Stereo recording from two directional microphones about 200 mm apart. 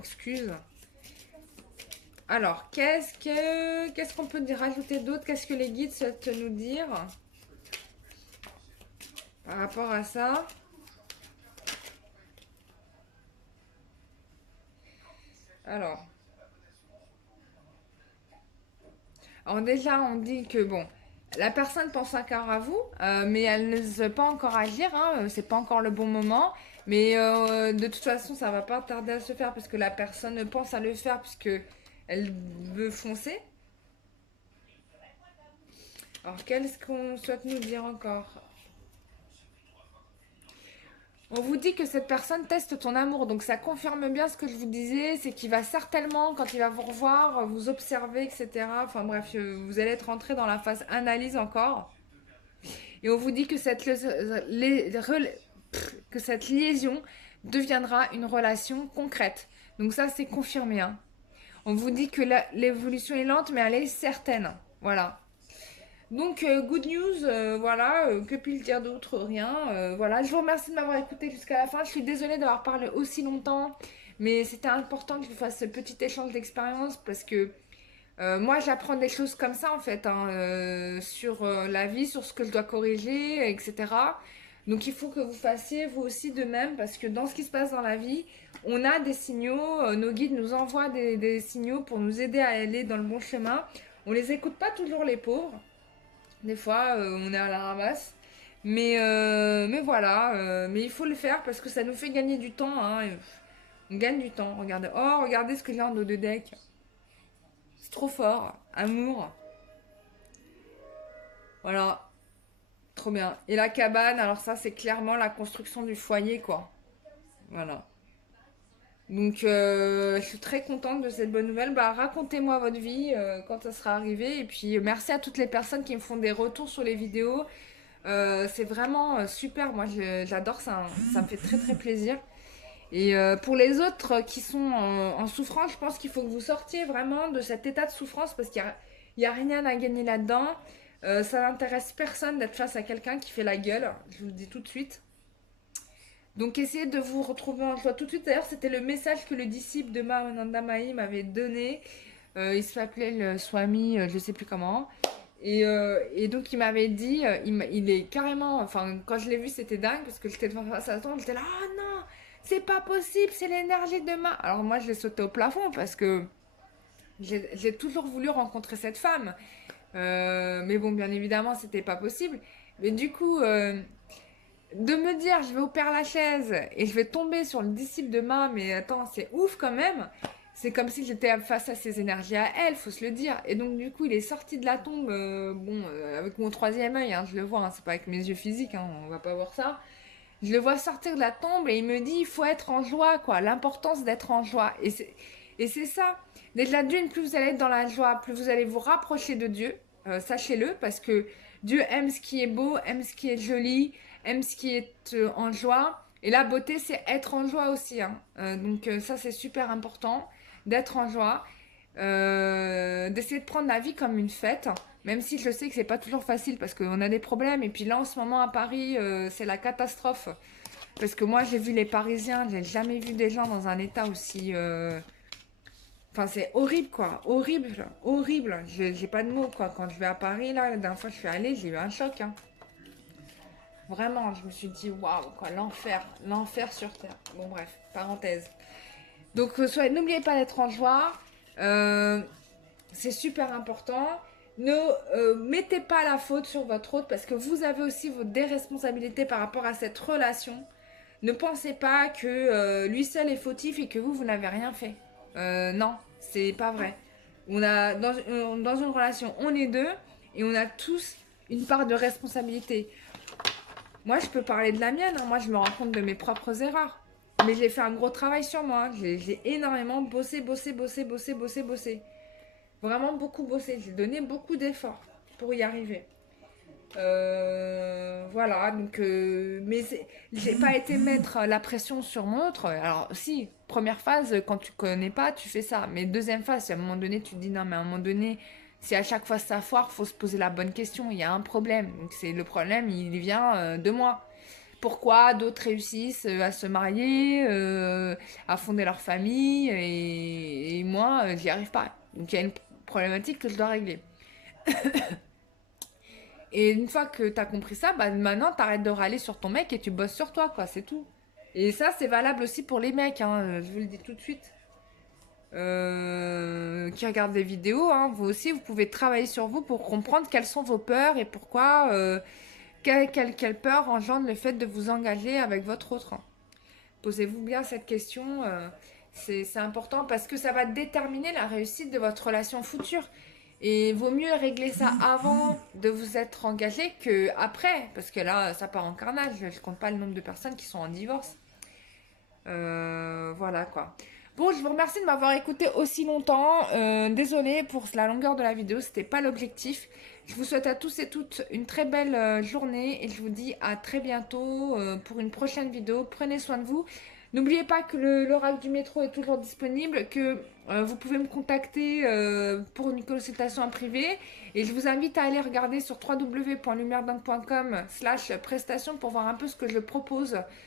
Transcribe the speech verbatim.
Excuse. Alors, qu'est-ce que qu'est-ce qu'on peut rajouter d'autre? Qu'est-ce que les guides souhaitent nous dire par rapport à ça? Alors, alors déjà, on dit que bon, la personne pense encore à vous, euh, mais elle n'ose pas encore agir, hein, c'est pas encore le bon moment. Mais euh, de toute façon, ça va pas tarder à se faire parce que la personne pense à le faire puisque elle veut foncer. Alors, qu'est-ce qu'on souhaite nous dire encore? On vous dit que cette personne teste ton amour. Donc, ça confirme bien ce que je vous disais. C'est qu'il va certainement, quand il va vous revoir, vous observer, et cetera. Enfin bref, vous allez être rentré dans la phase analyse encore. Et on vous dit que cette, les, que cette liaison deviendra une relation concrète. Donc ça, c'est confirmé. Hein. On vous dit que l'évolution est lente, mais elle est certaine. Voilà. Donc, euh, good news, euh, voilà, euh, que puis-je dire d'autre? Rien. Euh, voilà, je vous remercie de m'avoir écouté jusqu'à la fin. Je suis désolée d'avoir parlé aussi longtemps, mais c'était important que je vous fasse ce petit échange d'expérience parce que euh, moi, j'apprends des choses comme ça, en fait, hein, euh, sur euh, la vie, sur ce que je dois corriger, et cetera. Donc, il faut que vous fassiez, vous aussi, de même, parce que dans ce qui se passe dans la vie, on a des signaux, euh, nos guides nous envoient des, des signaux pour nous aider à aller dans le bon chemin. On les écoute pas toujours, les pauvres. Des fois, euh, on est à la ramasse. Mais, euh, mais voilà. Euh, mais il faut le faire parce que ça nous fait gagner du temps. Hein. On gagne du temps. Regardez. Oh, regardez ce que j'ai en dos de deck. C'est trop fort. Amour. Voilà. Trop bien. Et la cabane, alors ça, c'est clairement la construction du foyer, quoi. Voilà. Donc, euh, je suis très contente de cette bonne nouvelle. Bah, racontez-moi votre vie euh, quand ça sera arrivé. Et puis, merci à toutes les personnes qui me font des retours sur les vidéos. Euh, c'est vraiment euh, super. Moi, j'adore ça. Ça me fait très, très plaisir. Et euh, pour les autres qui sont en, en souffrance, je pense qu'il faut que vous sortiez vraiment de cet état de souffrance parce qu'il n'y a, a rien à gagner là-dedans. Euh, ça n'intéresse personne d'être face à quelqu'un qui fait la gueule. Je vous le dis tout de suite. Donc, essayez de vous retrouver en joie tout de suite. D'ailleurs, c'était le message que le disciple de Mahananda Mahi m'avait donné. Euh, il s'appelait le Swami, euh, je ne sais plus comment. Et, euh, et donc, il m'avait dit, euh, il, il est carrément... Enfin, quand je l'ai vu, c'était dingue parce que j'étais devant sa tombe. J'étais là, oh non, c'est pas possible, c'est l'énergie de Ma. Alors, moi, je l'ai sauté au plafond parce que j'ai toujours voulu rencontrer cette femme. Euh, mais bon, bien évidemment, c'était pas possible. Mais du coup... Euh, de me dire je vais au Père Lachaise et je vais tomber sur le disciple de Ma, mais attends, c'est ouf quand même. C'est comme si j'étais face à ses énergies à elle, faut se le dire. Et donc du coup, il est sorti de la tombe, euh, bon, euh, avec mon troisième œil, hein, je le vois, hein, c'est pas avec mes yeux physiques, hein, on va pas voir ça. Je le vois sortir de la tombe et il me dit, il faut être en joie, quoi. L'importance d'être en joie. Et c'est, et c'est ça. Déjà d'une, plus vous allez être dans la joie, plus vous allez vous rapprocher de Dieu. Euh, sachez-le, parce que Dieu aime ce qui est beau, aime ce qui est joli, aime ce qui est euh, en joie. Et la beauté, c'est être en joie aussi. Hein. Euh, donc euh, ça, c'est super important, d'être en joie. Euh, d'essayer de prendre la vie comme une fête. Même si je sais que c'est pas toujours facile parce qu'on a des problèmes. Et puis là, en ce moment, à Paris, euh, c'est la catastrophe. Parce que moi, j'ai vu les Parisiens. J'ai jamais vu des gens dans un état aussi... Euh... Enfin, c'est horrible, quoi. Horrible. Horrible. J'ai pas de mots, quoi. Quand je vais à Paris, là, la dernière fois que je suis allée, j'ai eu un choc. Hein. Vraiment, je me suis dit, waouh, quoi. L'enfer. L'enfer sur Terre. Bon, bref. Parenthèse. Donc, soit n'oubliez pas d'être en joie. Euh, c'est super important. Ne euh, mettez pas la faute sur votre autre parce que vous avez aussi vos déresponsabilités par rapport à cette relation. Ne pensez pas que euh, lui seul est fautif et que vous, vous n'avez rien fait. Euh, non, c'est pas vrai. On a, dans, dans une relation, on est deux et on a tous une part de responsabilité. Moi, je peux parler de la mienne. Hein. Moi, je me rends compte de mes propres erreurs. Mais j'ai fait un gros travail sur moi. Hein. J'ai énormément bossé, bossé, bossé, bossé, bossé, bossé. Vraiment beaucoup bossé. J'ai donné beaucoup d'efforts pour y arriver. Euh, voilà. Donc, euh, mais j'ai pas été mettre la pression sur mon autre. Alors, si, première phase, quand tu connais pas, tu fais ça. Mais deuxième phase, à un moment donné, tu te dis non, mais à un moment donné, si à chaque fois ça foire, il faut se poser la bonne question. Il y a un problème. Donc, c'est le problème, il vient euh, de moi. Pourquoi d'autres réussissent à se marier, euh, à fonder leur famille, et, et moi, euh, j'y arrive pas. Donc, il y a une problématique que je dois régler. Et une fois que tu as compris ça, bah, maintenant, tu arrêtes de râler sur ton mec et tu bosses sur toi, quoi, c'est tout. Et ça, c'est valable aussi pour les mecs, hein, je vous le dis tout de suite. Euh, qui regardent des vidéos, hein, vous aussi, vous pouvez travailler sur vous pour comprendre quelles sont vos peurs et pourquoi... Euh, Quelle, quelle, quelle peur engendre le fait de vous engager avec votre autre? Posez-vous bien cette question, euh, c'est important parce que ça va déterminer la réussite de votre relation future. Et il vaut mieux régler ça avant de vous être engagé qu'après, parce que là, ça part en carnage. Je ne compte pas le nombre de personnes qui sont en divorce. Euh, voilà quoi. Bon, je vous remercie de m'avoir écouté aussi longtemps. Euh, désolée pour la longueur de la vidéo, c'était pas l'objectif. Je vous souhaite à tous et toutes une très belle euh, journée et je vous dis à très bientôt euh, pour une prochaine vidéo. Prenez soin de vous. N'oubliez pas que l'oracle du métro est toujours disponible, que euh, vous pouvez me contacter euh, pour une consultation en privé. Et je vous invite à aller regarder sur w w w point lumière dingue point com slash prestation pour voir un peu ce que je propose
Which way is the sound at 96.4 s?
50° left (ahead or behind).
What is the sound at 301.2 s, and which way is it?
Speech, 55° left (ahead or behind).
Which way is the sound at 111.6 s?
45° left (ahead or behind).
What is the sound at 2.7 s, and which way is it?
Speech, 50° left (ahead or behind).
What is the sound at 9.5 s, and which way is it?
Speech, 50° left (ahead or behind).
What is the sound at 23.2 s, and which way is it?
A woman's voice, 55° left (ahead or behind).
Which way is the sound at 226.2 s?
55° left (ahead or behind).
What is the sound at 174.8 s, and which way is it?
A woman's voice, 55° left (ahead or behind).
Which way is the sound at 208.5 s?
55° left (ahead or behind).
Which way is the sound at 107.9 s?
45° left (ahead or behind).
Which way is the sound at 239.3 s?
50° left (ahead or behind).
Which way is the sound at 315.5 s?
50° left (ahead or behind).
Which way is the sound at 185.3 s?
50° left (ahead or behind).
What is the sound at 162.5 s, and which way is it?
A woman's voice, 50° left (ahead or behind).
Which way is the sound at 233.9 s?
50° left (ahead or behind).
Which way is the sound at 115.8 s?
50° left (ahead or behind).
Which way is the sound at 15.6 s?
50° left (ahead or behind).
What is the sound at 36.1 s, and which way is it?
A woman's voice, 45° left (ahead or behind).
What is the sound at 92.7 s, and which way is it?
Speech, 50° left (ahead or behind).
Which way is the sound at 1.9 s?
50° left (ahead or behind).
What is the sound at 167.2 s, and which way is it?
A woman's voice, 55° left (ahead or behind).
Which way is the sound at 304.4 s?
55° left (ahead or behind).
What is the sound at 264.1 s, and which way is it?
A woman's voice, 55° left (ahead or behind).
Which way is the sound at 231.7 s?
55° left (ahead or behind).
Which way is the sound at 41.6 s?
55° left (ahead or behind).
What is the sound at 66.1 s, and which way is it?
A woman's voice, 50° left (ahead or behind).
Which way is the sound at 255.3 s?
55° left (ahead or behind).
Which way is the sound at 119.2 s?
50° left (ahead or behind).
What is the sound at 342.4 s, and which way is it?
A woman's voice, 50° left (ahead or behind).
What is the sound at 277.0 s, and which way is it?
A woman's voice, 50° left (ahead or behind).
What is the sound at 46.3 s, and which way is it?
A woman's voice, 55° left (ahead or behind).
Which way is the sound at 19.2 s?
50° left (ahead or behind).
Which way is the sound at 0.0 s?
50° left (ahead or behind).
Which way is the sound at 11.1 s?
40° left (ahead or behind).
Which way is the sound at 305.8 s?
55° left (ahead or behind).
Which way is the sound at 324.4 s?
55° left (ahead or behind).